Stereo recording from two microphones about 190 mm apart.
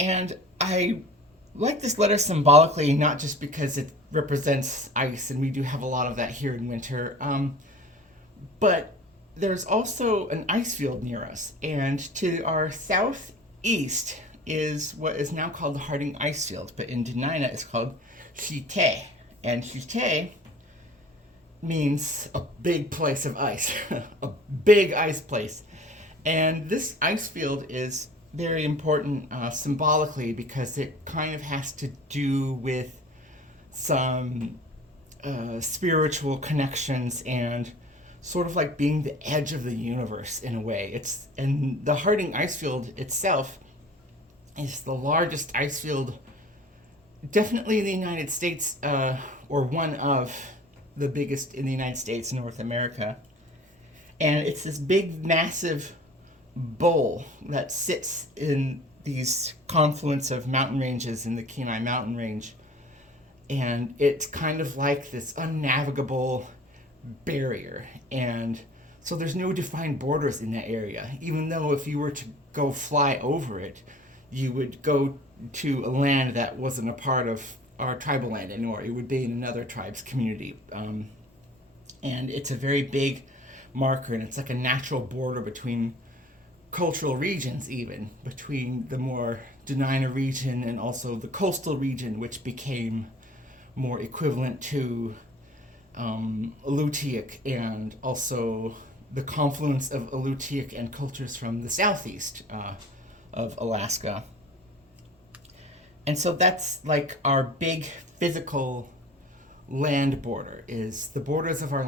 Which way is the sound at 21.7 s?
40° right (ahead or behind).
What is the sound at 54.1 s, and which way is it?
Speech, 40° right (ahead or behind).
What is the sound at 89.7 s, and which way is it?
Speech, 45° right (ahead or behind).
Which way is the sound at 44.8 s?
45° right (ahead or behind).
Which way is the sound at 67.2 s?
45° right (ahead or behind).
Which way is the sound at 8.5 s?
40° right (ahead or behind).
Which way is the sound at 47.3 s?
45° right (ahead or behind).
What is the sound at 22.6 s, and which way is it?
Speech, 45° right (ahead or behind).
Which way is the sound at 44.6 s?
40° right (ahead or behind).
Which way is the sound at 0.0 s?
35° right (ahead or behind).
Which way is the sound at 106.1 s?
35° right (ahead or behind).